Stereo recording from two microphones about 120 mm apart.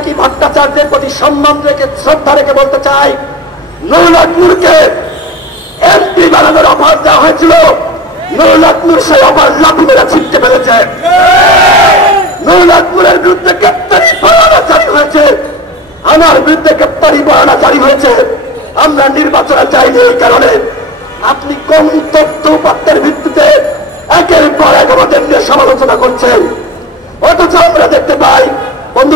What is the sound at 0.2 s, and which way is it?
A man's voice, 40° left (ahead or behind).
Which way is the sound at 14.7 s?
35° left (ahead or behind).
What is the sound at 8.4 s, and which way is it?
A man's voice, 40° left (ahead or behind).